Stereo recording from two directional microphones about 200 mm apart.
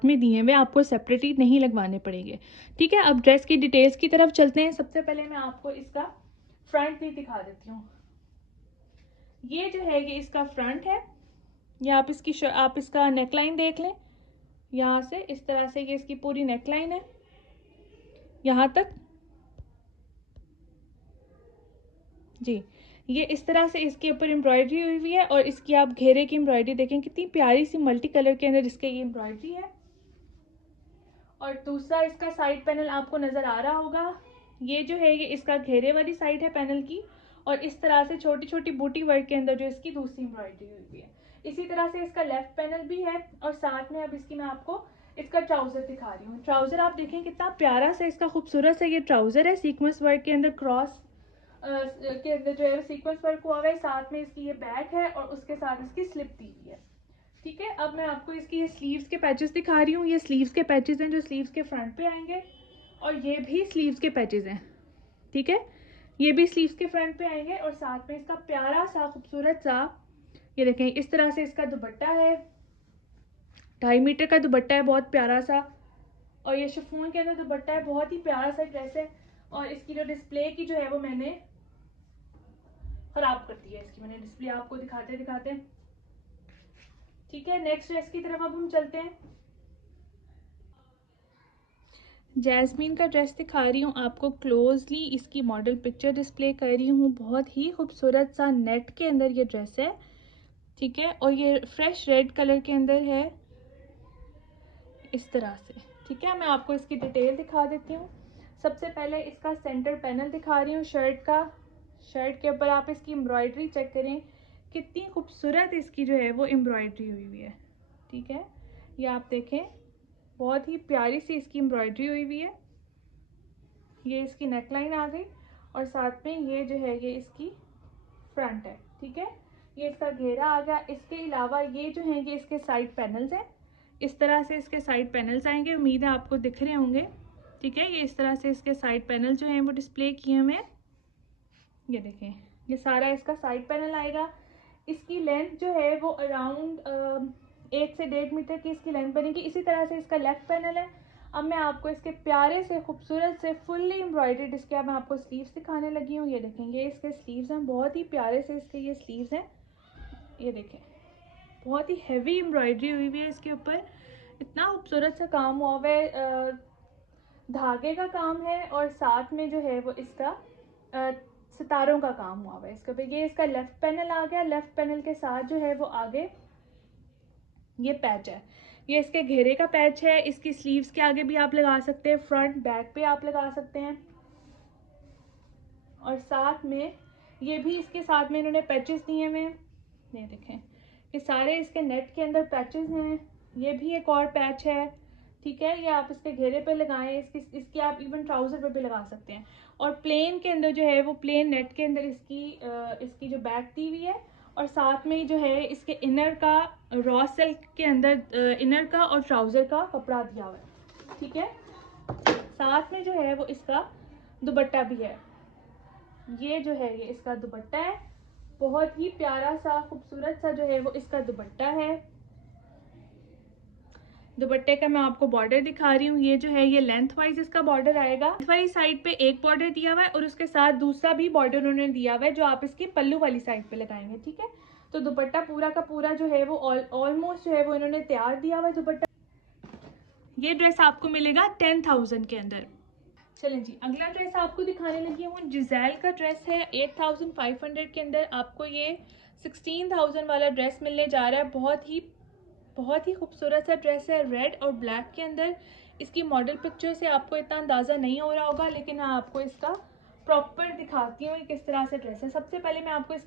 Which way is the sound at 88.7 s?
25° left (ahead or behind).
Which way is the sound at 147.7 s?
25° right (ahead or behind).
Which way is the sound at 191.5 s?
25° right (ahead or behind).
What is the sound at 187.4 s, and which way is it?
A woman's voice, 25° right (ahead or behind).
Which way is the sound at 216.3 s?
20° right (ahead or behind).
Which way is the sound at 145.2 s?
25° right (ahead or behind).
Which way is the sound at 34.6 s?
30° left (ahead or behind).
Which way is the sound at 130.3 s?
20° right (ahead or behind).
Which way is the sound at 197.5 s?
25° right (ahead or behind).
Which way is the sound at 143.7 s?
25° right (ahead or behind).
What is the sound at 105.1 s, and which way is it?
A woman's voice, 25° right (ahead or behind).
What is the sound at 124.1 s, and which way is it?
A woman's voice, 25° right (ahead or behind).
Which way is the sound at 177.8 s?
20° right (ahead or behind).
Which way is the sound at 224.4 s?
30° right (ahead or behind).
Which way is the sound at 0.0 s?
35° left (ahead or behind).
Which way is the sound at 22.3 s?
25° left (ahead or behind).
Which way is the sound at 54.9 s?
15° left (ahead or behind).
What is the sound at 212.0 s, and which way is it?
A woman's voice, 25° right (ahead or behind).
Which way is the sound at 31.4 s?
20° left (ahead or behind).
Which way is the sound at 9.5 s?
30° left (ahead or behind).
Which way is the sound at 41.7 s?
25° left (ahead or behind).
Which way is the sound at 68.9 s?
45° left (ahead or behind).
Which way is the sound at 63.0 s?
45° left (ahead or behind).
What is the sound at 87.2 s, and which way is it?
A woman's voice, 30° left (ahead or behind).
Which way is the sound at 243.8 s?
40° right (ahead or behind).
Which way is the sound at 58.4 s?
40° left (ahead or behind).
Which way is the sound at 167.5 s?
20° right (ahead or behind).